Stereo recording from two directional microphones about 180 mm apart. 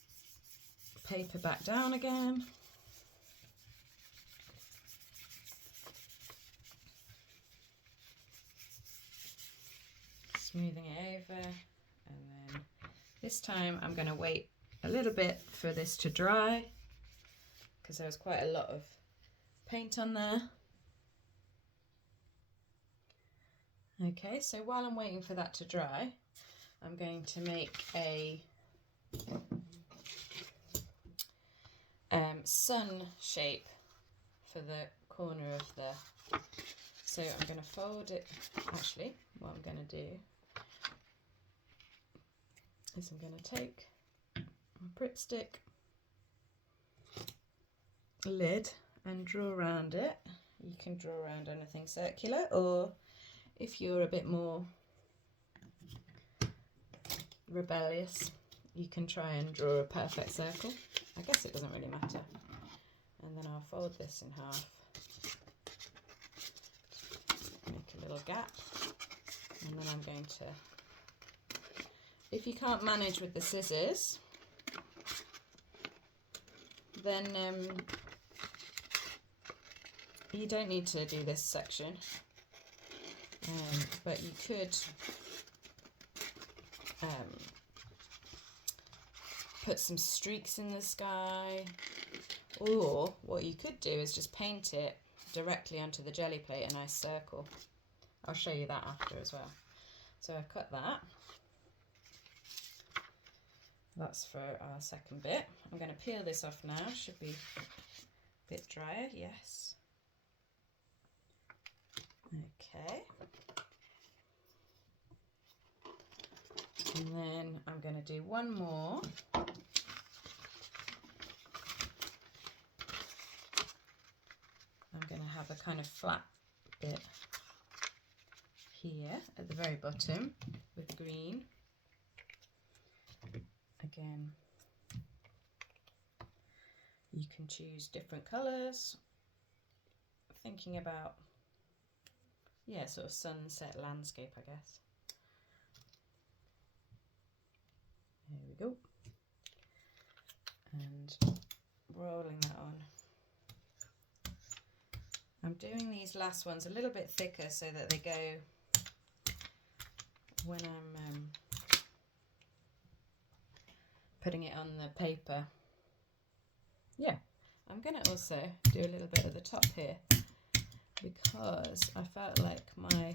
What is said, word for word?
paper back down again. Smoothing it over, and then this time I'm going to wait a little bit for this to dry because there was quite a lot of paint on there. Okay, so while I'm waiting for that to dry, I'm going to make a um, sun shape for the corner of the, so I'm going to fold it, actually what I'm going to do is I'm going to take my Pritt Stick lid and draw around it. You can draw around anything circular, or if you're a bit more rebellious, you can try and draw a perfect circle. I guess it doesn't really matter. And then I'll fold this in half, make a little gap, and then I'm going to, if you can't manage with the scissors, then um, you don't need to do this section. Um, but you could um, put some streaks in the sky, or what you could do is just paint it directly onto the jelly plate, a nice circle. I'll show you that after as well. So I've cut that. That's for our second bit. I'm going to peel this off now. Should be a bit drier, yes. Okay. And then I'm going to do one more. I'm going to have a kind of flat bit here at the very bottom with green. Again, you can choose different colours. Thinking about, yeah, sort of sunset landscape, I guess. There we go. And rolling that on. I'm doing these last ones a little bit thicker so that they go when I'm um, putting it on the paper. Yeah, I'm going to also do a little bit at the top here because I felt like my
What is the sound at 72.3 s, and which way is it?
A woman's voice, 30° left (ahead or behind).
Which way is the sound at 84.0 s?
30° left (ahead or behind).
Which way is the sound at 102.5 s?
10° right (ahead or behind).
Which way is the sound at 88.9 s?
5° right (ahead or behind).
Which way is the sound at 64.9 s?
10° right (ahead or behind).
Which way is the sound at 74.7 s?
5° right (ahead or behind).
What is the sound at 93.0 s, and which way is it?
Speech, 30° left (ahead or behind).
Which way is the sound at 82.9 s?
10° right (ahead or behind).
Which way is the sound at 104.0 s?
30° left (ahead or behind).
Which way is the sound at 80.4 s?
30° left (ahead or behind).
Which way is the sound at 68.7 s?
15° right (ahead or behind).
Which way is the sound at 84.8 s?
10° right (ahead or behind).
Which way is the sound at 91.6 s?
5° right (ahead or behind).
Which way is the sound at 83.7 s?
5° right (ahead or behind).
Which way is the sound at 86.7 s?
15° right (ahead or behind).